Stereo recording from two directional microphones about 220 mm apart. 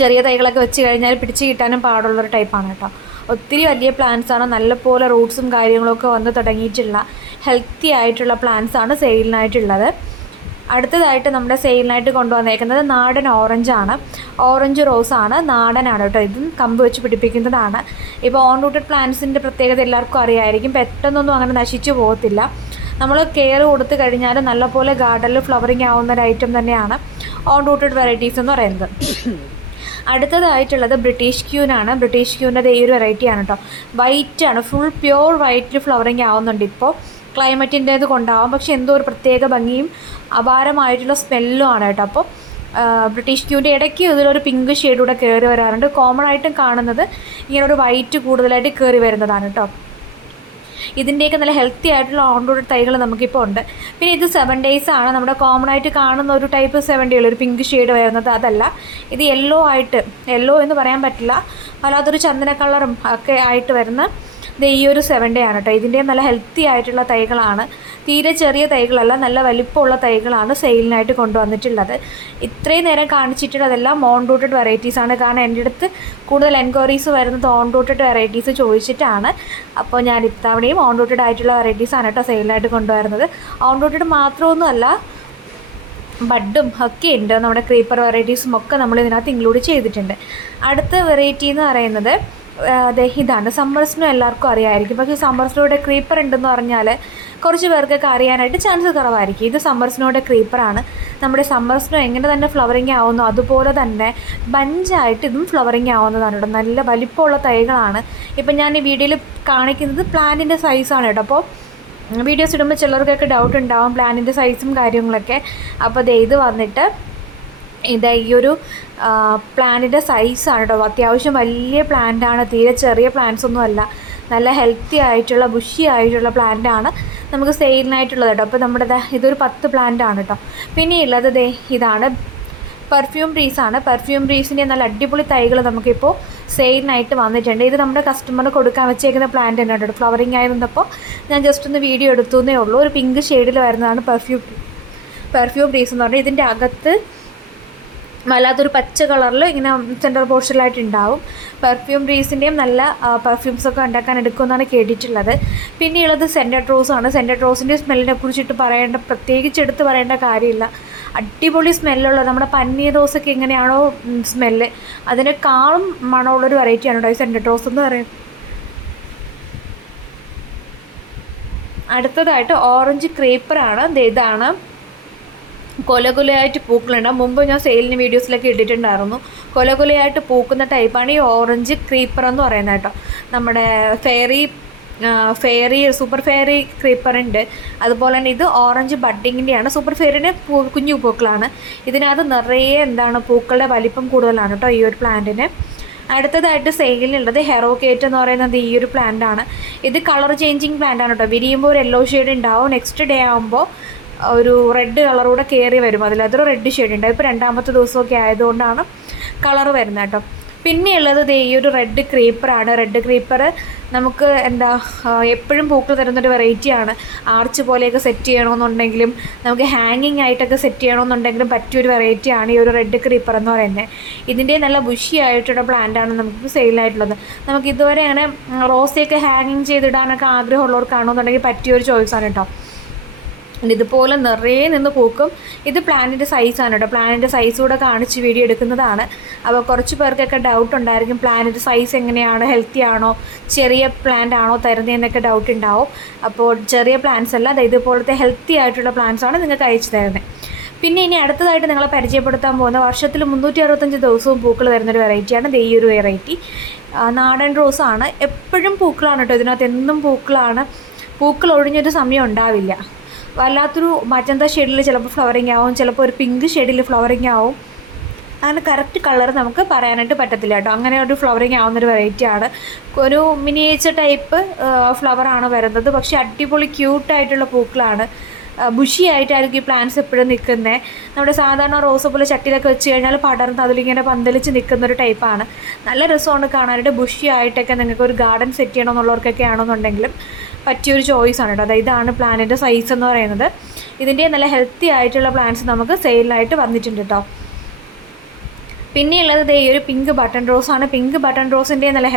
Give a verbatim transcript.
ചെറിയ തൈകളൊക്കെ വെച്ച് കഴിഞ്ഞാൽ പിടിച്ച് കിട്ടാനും പാടുള്ളൊരു ടൈപ്പാണ് കേട്ടോ. ഒത്തിരി വലിയ പ്ലാന്റ്സാണ്, നല്ലപോലെ റൂട്ട്സും കാര്യങ്ങളൊക്കെ വന്ന് തുടങ്ങിയിട്ടുള്ള ഹെൽത്തി ആയിട്ടുള്ള പ്ലാന്റ്സാണ് സെയിലിനായിട്ടുള്ളത്. അടുത്തതായിട്ട് നമ്മുടെ സെയിലിനായിട്ട് കൊണ്ടുവന്നേക്കുന്നത് നാടൻ ഓറഞ്ചാണ്. ഓറഞ്ച് റോസാണ്, നാടനാണ് കേട്ടോ. ഇതും കമ്പ് വെച്ച് പിടിപ്പിക്കുന്നതാണ്. ഇപ്പോൾ ഓൺ റൂട്ടഡ് പ്ലാന്റ്സിൻ്റെ പ്രത്യേകത എല്ലാവർക്കും അറിയാമായിരിക്കും, പെട്ടെന്നൊന്നും അങ്ങനെ നശിച്ചു പോകത്തില്ല. നമ്മൾ കെയർ കൊടുത്തു കഴിഞ്ഞാൽ നല്ലപോലെ ഗാർഡനിൽ ഫ്ലവറിങ് ആവുന്ന ഒരു ഐറ്റം തന്നെയാണ് ഓൺ റൂട്ടഡ് വെറൈറ്റീസ് എന്ന് പറയുന്നത്. അടുത്തതായിട്ടുള്ളത് ബ്രിട്ടീഷ് ക്യൂനാണ്. ബ്രിട്ടീഷ് ക്യൂൻ്റെ ഈ ഒരു വെറൈറ്റിയാണ് കേട്ടോ. വൈറ്റാണ്, ഫുൾ പ്യോർ വൈറ്റിൽ ഫ്ലവറിങ് ആവുന്നുണ്ട്. ഇപ്പോൾ ക്ലൈമറ്റിൻ്റേത് കൊണ്ടാവും, പക്ഷേ എന്തോ ഒരു പ്രത്യേക ഭംഗിയും അപാരമായിട്ടുള്ള സ്മെല്ലും ആണ് കേട്ടോ. അപ്പോൾ ബ്രിട്ടീഷ് ക്യൂൻ്റെ ഇടയ്ക്ക് ഇതിലൊരു പിങ്ക് ഷെയ്ഡൂടെ കയറി വരാറുണ്ട്. കോമൺ ആയിട്ടും കാണുന്നത് ഇങ്ങനെ ഒരു വൈറ്റ് കൂടുതലായിട്ട് കയറി വരുന്നതാണ് കേട്ടോ. ഇതിൻ്റെയൊക്കെ നല്ല ഹെൽത്തി ആയിട്ടുള്ള ഓൺ റൂട്ടഡ് തൈകൾ നമുക്കിപ്പോൾ ഉണ്ട്. പിന്നെ ഇത് സെവൻ ഡേയ്സ് ആണ്. നമ്മുടെ കോമൺ ആയിട്ട് കാണുന്ന ഒരു ടൈപ്പ് സെവൻ ഡേ ഉള്ള ഒരു പിങ്ക് ഷെയ്ഡ് വരുന്നത് അതല്ല. ഇത് യെല്ലോ ആയിട്ട്, യെല്ലോ എന്ന് പറയാൻ പറ്റില്ല, അല്ലാത്തൊരു ചന്ദന കളറും ഒക്കെ ആയിട്ട് വരുന്ന ഇത് ഈ ഒരു സെവൻ ഡേ ആണ് കേട്ടോ. ഇതിൻ്റെയും നല്ല ഹെൽത്തി ആയിട്ടുള്ള തൈകളാണ്. തീരെ ചെറിയ തൈകളല്ല, നല്ല വലിപ്പമുള്ള തൈകളാണ് സെയിലിനായിട്ട് കൊണ്ടുവന്നിട്ടുള്ളത്. ഇത്രയും നേരം കാണിച്ചിട്ടുള്ളതെല്ലാം ഓൺ റൂട്ടഡ് വെറൈറ്റീസാണ്. കാരണം എൻ്റെ അടുത്ത് കൂടുതൽ എൻക്വയറീസ് വരുന്നത് ഓൺ റൂട്ടഡ് വെറൈറ്റീസ് ചോദിച്ചിട്ടാണ്. അപ്പോൾ ഞാൻ ഇത്തവണയും ഓൺ റൂട്ടഡ് ആയിട്ടുള്ള വെറൈറ്റീസാണ് കേട്ടോ സെയിലിനായിട്ട് കൊണ്ടുവരുന്നത്. ഓൺ റൂട്ടഡ് മാത്രമൊന്നുമല്ല, ബഡും ഒക്കെ ഉണ്ട്. നമ്മുടെ ക്രീപ്പർ വെറൈറ്റീസും ഒക്കെ നമ്മൾ ഇതിനകത്ത് ഇൻക്ലൂഡ് ചെയ്തിട്ടുണ്ട്. അടുത്ത വെറൈറ്റി എന്ന് പറയുന്നത് ഇതാണ്. സമ്മർസിനും എല്ലാവർക്കും അറിയാമായിരിക്കും, പക്ഷേ സമ്മർസിനോടെ ക്രീപ്പർ ഉണ്ടെന്ന് പറഞ്ഞാൽ കുറച്ച് പേർക്കൊക്കെ അറിയാനായിട്ട് ചാൻസ് കുറവായിരിക്കും. ഇത് സമ്മർസിനോടെ ക്രീപ്പറാണ്. നമ്മുടെ സമ്മർസിനും എങ്ങനെ തന്നെ ഫ്ലവറിങ് ആവുന്നു അതുപോലെ തന്നെ ബഞ്ചായിട്ട് ഇതും ഫ്ലവറിങ് ആവുന്നതാണ് കേട്ടോ. നല്ല വലിപ്പമുള്ള തൈകളാണ്. ഇപ്പം ഞാൻ ഈ വീഡിയോയിൽ കാണിക്കുന്നത് പ്ലാന്റിൻ്റെ സൈസാണ് കേട്ടോ. അപ്പോൾ വീഡിയോസ് ഇടുമ്പോൾ ചിലർക്കൊക്കെ ഡൗട്ട് ഉണ്ടാവും പ്ലാന്റിൻ്റെ സൈസും കാര്യങ്ങളൊക്കെ. അപ്പോൾ ദേ ഇത് വന്നിട്ട് ഇത് ഈ ഒരു പ്ലാന്റിൻ്റെ സൈസാണ് കേട്ടോ. അത്യാവശ്യം വലിയ പ്ലാന്റാണ്, തീരെ ചെറിയ പ്ലാന്റ്സ് ഒന്നും അല്ല. നല്ല ഹെൽത്തി ആയിട്ടുള്ള ബുഷി ആയിട്ടുള്ള പ്ലാന്റാണ് നമുക്ക് സെയിലിനായിട്ടുള്ളത് കേട്ടോ. അപ്പോൾ നമ്മുടെ ഇതൊരു പത്ത് പ്ലാന്റ് ആണ് കേട്ടോ. പിന്നെ ഉള്ളത് ദേ ഇതാണ് പെർഫ്യൂം ബ്രീസാണ്. പെർഫ്യൂം ബ്രീസിൻ്റെ നല്ല അടിപൊളി തൈകൾ നമുക്കിപ്പോൾ സെയിലിനായിട്ട് വന്നിട്ടുണ്ട്. ഇത് നമ്മുടെ കസ്റ്റമറിന് കൊടുക്കാൻ വെച്ചേക്കുന്ന പ്ലാന്റ് തന്നെ കേട്ടോ. ഫ്ലവറിങ് ആയി നിന്നപ്പോൾ ഞാൻ ജസ്റ്റ് ഒന്ന് വീഡിയോ എടുത്തുവെന്നേ ഉള്ളൂ. ഒരു പിങ്ക് ഷെയ്ഡിൽ വരുന്നതാണ് പെർഫ്യൂം പെർഫ്യൂം ബ്രീസ് എന്ന് പറഞ്ഞാൽ. ഇതിൻ്റെ അകത്ത് വല്ലാത്തൊരു പച്ച കളറിൽ ഇങ്ങനെ സെൻട്രൽ പോർഷനിലായിട്ട് ഉണ്ടാവും. പെർഫ്യൂം ബ്രീസിൻ്റെയും നല്ല പെർഫ്യൂംസൊക്കെ ഉണ്ടാക്കാൻ എടുക്കുമെന്നാണ് കേട്ടിട്ടുള്ളത്. പിന്നെയുള്ളത് സെൻറ്റഡ് റോസാണ്. സെൻറ്റഡ് റോസിൻ്റെ സ്മെല്ലിനെ കുറിച്ചിട്ട് പറയേണ്ട, പ്രത്യേകിച്ച് എടുത്ത് പറയേണ്ട കാര്യമില്ല. അടിപൊളി സ്മെല്ലുള്ള, നമ്മുടെ പന്നീർ റോസൊക്കെ എങ്ങനെയാണോ സ്മെല്ല്, അതിനേക്കാളും മണമുള്ളൊരു വെറൈറ്റിയാണ് കേട്ടോ ഈ സെൻറ്റഡ് റോസ് എന്ന് പറയുന്നത്. അടുത്തതായിട്ട് ഓറഞ്ച് ക്രീപ്പറാണ്. ഇതാണ് കൊലകൊലയായിട്ട് പൂക്കളുണ്ടാകും. മുമ്പ് ഞാൻ സെയിലിന് വീഡിയോസിലൊക്കെ ഇട്ടിട്ടുണ്ടായിരുന്നു. കൊലകൊലയായിട്ട് പൂക്കുന്ന ടൈപ്പാണ് ഈ ഓറഞ്ച് ക്രീപ്പർ എന്ന് പറയുന്നത് കേട്ടോ. നമ്മുടെ ഫെയറി ഫെയറി സൂപ്പർ ഫെയറി ക്രീപ്പറുണ്ട്. അതുപോലെ തന്നെ ഇത് ഓറഞ്ച് ബഡ്ഡിങ്ങിൻ്റെയാണ്. സൂപ്പർ ഫെയറിൻ്റെ പൂ കുഞ്ഞു പൂക്കളാണ്. ഇതിനകത്ത് നിറയെ എന്താണ് പൂക്കളുടെ വലിപ്പം കൂടുതലാണ് കേട്ടോ ഈ ഒരു പ്ലാന്റിന്. അടുത്തതായിട്ട് സെയിലിനുള്ളത് ഹെറോക്കേറ്റ് എന്ന് പറയുന്നത് ഈ ഒരു പ്ലാന്റാണ്. ഇത് കളർ ചേഞ്ചിങ് പ്ലാന്റാണ് കേട്ടോ. വിരിയുമ്പോൾ ഒരു യെല്ലോ ഷെയ്ഡ് ഉണ്ടാവും. നെക്സ്റ്റ് ഡേ ആകുമ്പോൾ ഒരു റെഡ് കളറൂടെ കയറി വരും. അതിലതൊരു റെഡ് ഷെയ്ഡ് ഉണ്ടാവും. ഇപ്പോൾ രണ്ടാമത്തെ ദിവസമൊക്കെ ആയതുകൊണ്ടാണ് കളർ വരുന്നത് കേട്ടോ. പിന്നെയുള്ളത് ഈ ഒരു റെഡ് ക്രീപ്പറാണ്. റെഡ് ക്രീപ്പർ നമുക്ക് എന്താ എപ്പോഴും പൂക്കൾ തരുന്നൊരു വെറൈറ്റിയാണ്. ആർച്ച് പോലെയൊക്കെ സെറ്റ് ചെയ്യണമെന്നുണ്ടെങ്കിലും നമുക്ക് ഹാങ്ങിങ് ആയിട്ടൊക്കെ സെറ്റ് ചെയ്യണമെന്നുണ്ടെങ്കിലും പറ്റിയൊരു വെറൈറ്റിയാണ് ഈ ഒരു റെഡ് ക്രീപ്പർ എന്ന് പറയുന്നത്. ഇതിൻ്റെ നല്ല ബുഷിയായിട്ടുള്ള പ്ലാന്റാണ് നമുക്ക് സെയിലായിട്ടുള്ളത്. നമുക്ക് ഇതുവരെ അങ്ങനെ റോസയൊക്കെ ഹാങ്ങിങ് ചെയ്തിടാനൊക്കെ ആഗ്രഹമുള്ളവർക്കാണെന്നുണ്ടെങ്കിൽ പറ്റിയൊരു ചോയ്സാണ് കേട്ടോ. ഇതുപോലെ നിറയെ നിന്ന് പൂക്കും. ഇത് പ്ലാന്റിൻ്റെ സൈസാണ് കേട്ടോ. പ്ലാന്റിൻ്റെ സൈസ് കൂടെ കാണിച്ച് വീഡിയോ എടുക്കുന്നതാണ്. അപ്പോൾ കുറച്ച് പേർക്കൊക്കെ ഡൗട്ട് ഉണ്ടായിരിക്കും, പ്ലാന്റിൻ്റെ സൈസ് എങ്ങനെയാണ്, ഹെൽത്തി ആണോ, ചെറിയ പ്ലാന്റ് ആണോ തരുന്നതെന്നൊക്കെ ഡൗട്ട് ഉണ്ടാവും. അപ്പോൾ ചെറിയ പ്ലാന്റ്സ് അല്ല, അത് ഇതുപോലത്തെ ഹെൽത്തി ആയിട്ടുള്ള പ്ലാന്റ്സാണ് നിങ്ങൾക്ക് അയച്ചു തരുന്നത്. പിന്നെ ഇനി അടുത്തതായിട്ട് നിങ്ങളെ പരിചയപ്പെടുത്താൻ പോകുന്ന വർഷത്തിൽ മുന്നൂറ്റി അറുപത്തഞ്ച് ദിവസവും പൂക്കൾ തരുന്നൊരു വെറൈറ്റിയാണ് ഈ ഒരു വെറൈറ്റി. നാടൻ റോസാണ്. എപ്പോഴും പൂക്കളാണ് കേട്ടോ. ഇതിനകത്ത് എന്നും പൂക്കളാണ്. പൂക്കൾ ഒഴിഞ്ഞൊരു സമയം ഉണ്ടാവില്ല. വല്ലാത്തൊരു മജന്ത ഷെയ്ഡിൽ ചിലപ്പോൾ ഫ്ലവറിങ് ആവും, ചിലപ്പോൾ ഒരു പിങ്ക് ഷെയ്ഡിൽ ഫ്ലവറിങ് ആവും. അങ്ങനെ കറക്റ്റ് കളർ നമുക്ക് പറയാനായിട്ട് പറ്റത്തില്ല കേട്ടോ. അങ്ങനെ ഒരു ഫ്ലവറിങ് ആവുന്നൊരു വെറൈറ്റിയാണ്. ഒരു മിനിയേച്ചർ ടൈപ്പ് ഫ്ലവറാണ് വരുന്നത്. പക്ഷേ അടിപൊളി ക്യൂട്ടായിട്ടുള്ള പൂക്കളാണ്. ബുഷിയായിട്ടായിരിക്കും ഈ പ്ലാന്റ്സ് എപ്പോഴും നിൽക്കുന്നത്. നമ്മുടെ സാധാരണ റോസ് പോലെ ചട്ടിയിലൊക്കെ വെച്ച് കഴിഞ്ഞാൽ പടർന്ന് അതിലിങ്ങനെ പന്തലിച്ച് നിൽക്കുന്നൊരു ടൈപ്പാണ്. നല്ല രസമാണ് കാണാനായിട്ട്. ബുഷിയായിട്ടൊക്കെ നിങ്ങൾക്ക് ഒരു ഗാർഡൻ സെറ്റ് ചെയ്യണമെന്നുള്ളവർക്കൊക്കെ ആണെന്നുണ്ടെങ്കിലും പറ്റിയൊരു ചോയ്സാണ് കേട്ടോ. അതായത് ഇതാണ് പ്ലാന്റിൻ്റെ സൈസ് എന്ന് പറയുന്നത്. ഇതിൻ്റെ നല്ല ഹെൽത്തി ആയിട്ടുള്ള പ്ലാന്റ്സ് നമുക്ക് സെയിലായിട്ട് വന്നിട്ടുണ്ട് കേട്ടോ. പിന്നെയുള്ളത് ഈ ഒരു പിങ്ക് ബട്ടൺ റോസാണ്. പിങ്ക് ബട്ടൺ റോസിൻ്റെ നല്ല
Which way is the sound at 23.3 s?
25° right (ahead or behind).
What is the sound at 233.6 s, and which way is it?
Speech, 25° right (ahead or behind).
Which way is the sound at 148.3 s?
20° right (ahead or behind).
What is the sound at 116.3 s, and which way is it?
A woman's voice, 20° right (ahead or behind).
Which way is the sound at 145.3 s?
20° right (ahead or behind).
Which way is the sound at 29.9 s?
25° right (ahead or behind).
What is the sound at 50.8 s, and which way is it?
A woman's voice, 20° right (ahead or behind).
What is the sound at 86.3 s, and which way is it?
A woman's voice, 20° right (ahead or behind).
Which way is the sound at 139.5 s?
20° right (ahead or behind).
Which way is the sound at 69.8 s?
25° right (ahead or behind).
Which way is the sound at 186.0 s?
25° right (ahead or behind).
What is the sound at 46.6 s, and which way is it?
A woman's voice, 20° right (ahead or behind).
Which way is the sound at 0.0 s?
25° right (ahead or behind).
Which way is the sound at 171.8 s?
25° right (ahead or behind).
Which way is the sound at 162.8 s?
20° right (ahead or behind).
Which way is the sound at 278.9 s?
25° right (ahead or behind).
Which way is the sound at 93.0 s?
20° right (ahead or behind).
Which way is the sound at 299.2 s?
25° right (ahead or behind).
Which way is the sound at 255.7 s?
20° right (ahead or behind).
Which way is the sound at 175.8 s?
25° right (ahead or behind).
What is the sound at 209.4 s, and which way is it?
A woman's voice, 25° right (ahead or behind).